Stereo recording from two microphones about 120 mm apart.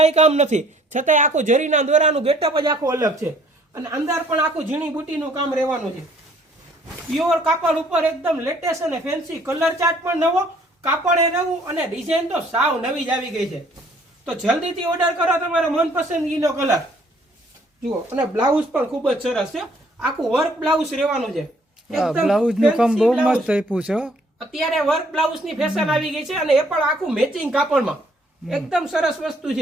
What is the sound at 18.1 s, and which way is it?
Speech, 15° right (ahead or behind).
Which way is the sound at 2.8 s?
25° right (ahead or behind).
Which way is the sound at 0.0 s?
65° right (ahead or behind).